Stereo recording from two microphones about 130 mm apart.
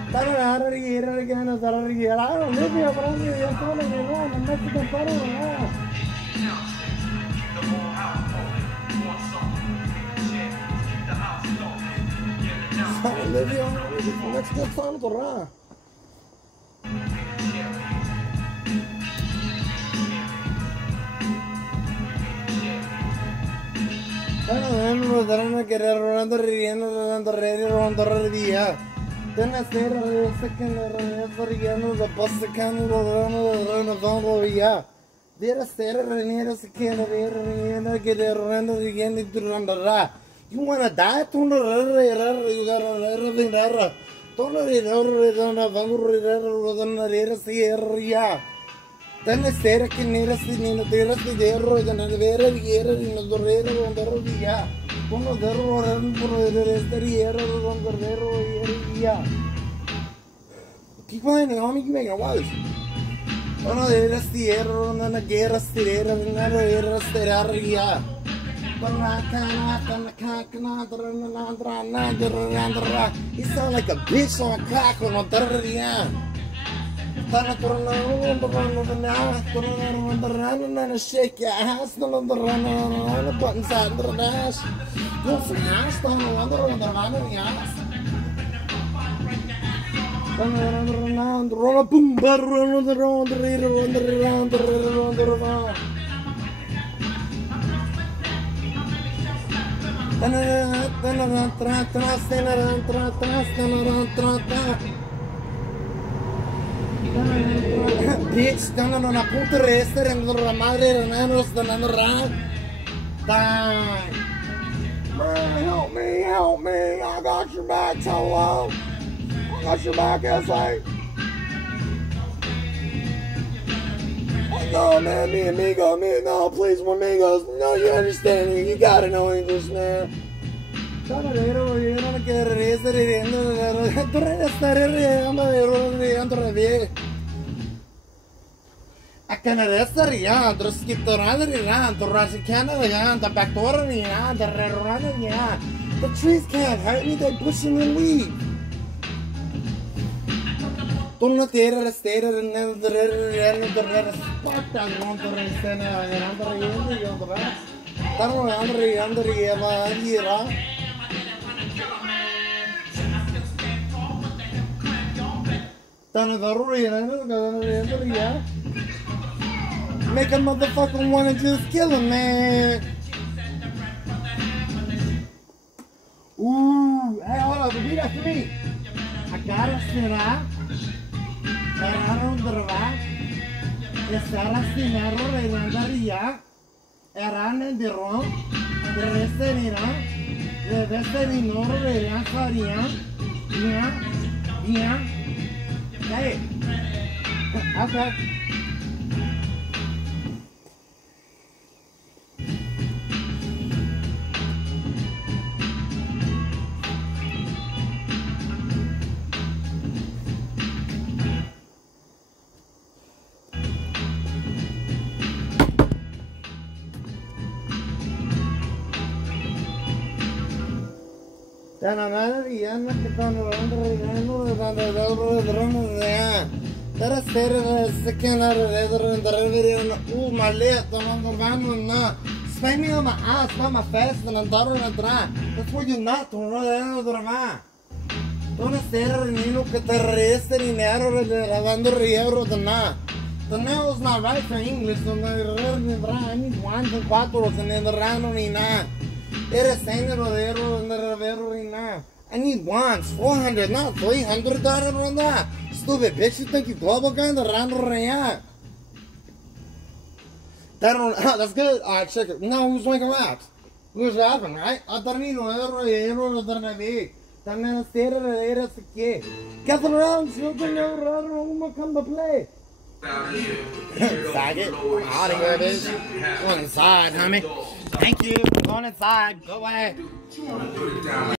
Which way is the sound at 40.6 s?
20° left (ahead or behind).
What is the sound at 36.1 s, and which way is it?
Speech, 20° left (ahead or behind).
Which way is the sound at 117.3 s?
20° left (ahead or behind).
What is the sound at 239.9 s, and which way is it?
Speech, 20° left (ahead or behind).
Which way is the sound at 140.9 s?
40° left (ahead or behind).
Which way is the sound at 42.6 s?
45° left (ahead or behind).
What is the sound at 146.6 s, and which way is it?
Speech, 25° left (ahead or behind).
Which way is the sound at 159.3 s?
25° left (ahead or behind).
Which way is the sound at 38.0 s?
20° left (ahead or behind).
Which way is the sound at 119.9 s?
20° left (ahead or behind).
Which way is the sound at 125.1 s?
20° left (ahead or behind).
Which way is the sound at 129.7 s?
40° left (ahead or behind).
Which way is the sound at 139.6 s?
35° left (ahead or behind).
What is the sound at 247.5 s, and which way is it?
Speech, 20° left (ahead or behind).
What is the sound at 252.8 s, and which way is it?
Speech, 20° left (ahead or behind).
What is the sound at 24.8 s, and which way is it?
Speech, 20° left (ahead or behind).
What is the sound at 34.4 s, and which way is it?
Speech, 25° left (ahead or behind).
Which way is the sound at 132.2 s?
25° left (ahead or behind).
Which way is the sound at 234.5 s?
45° left (ahead or behind).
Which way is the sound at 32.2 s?
15° left (ahead or behind).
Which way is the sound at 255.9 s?
25° left (ahead or behind).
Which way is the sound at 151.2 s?
45° left (ahead or behind).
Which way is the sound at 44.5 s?
35° left (ahead or behind).